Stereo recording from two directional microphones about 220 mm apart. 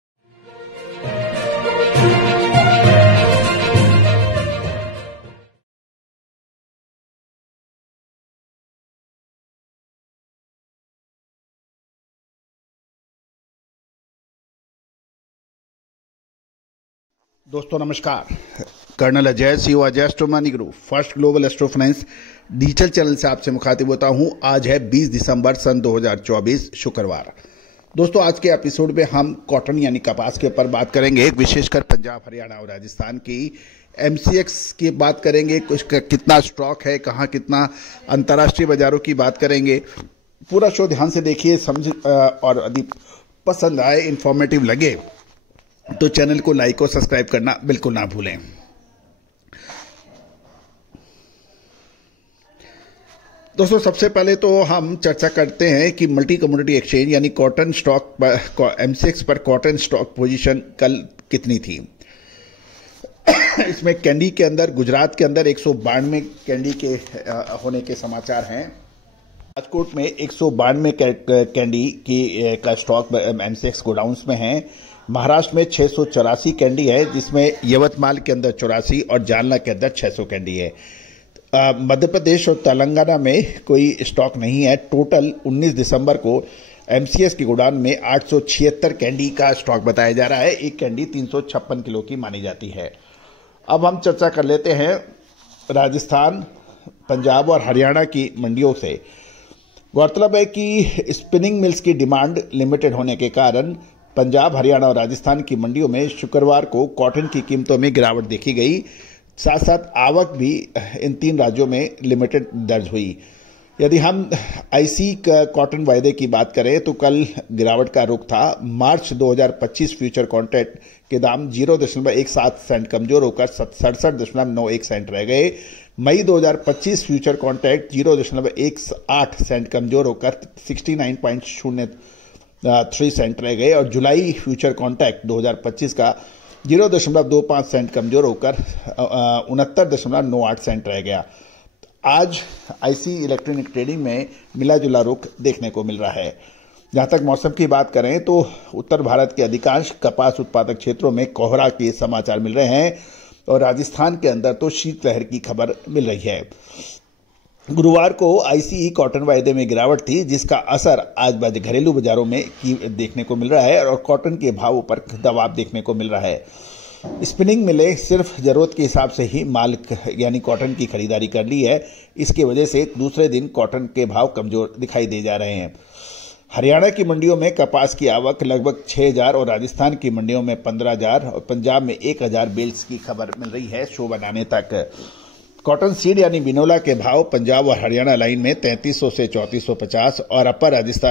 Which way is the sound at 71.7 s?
25° left (ahead or behind).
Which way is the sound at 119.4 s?
35° left (ahead or behind).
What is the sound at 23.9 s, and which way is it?
Speech, 40° left (ahead or behind).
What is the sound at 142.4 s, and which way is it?
Speech, 20° left (ahead or behind).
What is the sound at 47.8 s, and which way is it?
A man's voice, 40° left (ahead or behind).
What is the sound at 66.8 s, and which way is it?
Speech, 20° left (ahead or behind).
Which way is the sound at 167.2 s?
30° left (ahead or behind).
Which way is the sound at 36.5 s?
40° left (ahead or behind).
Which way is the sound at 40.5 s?
30° left (ahead or behind).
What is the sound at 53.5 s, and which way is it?
A man's voice, 45° left (ahead or behind).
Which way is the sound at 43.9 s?
45° left (ahead or behind).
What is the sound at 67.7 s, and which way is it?
A man's voice, 35° left (ahead or behind).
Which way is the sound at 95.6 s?
35° left (ahead or behind).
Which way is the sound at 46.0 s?
45° left (ahead or behind).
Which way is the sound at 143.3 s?
20° left (ahead or behind).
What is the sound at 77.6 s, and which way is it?
A man's voice, 45° left (ahead or behind).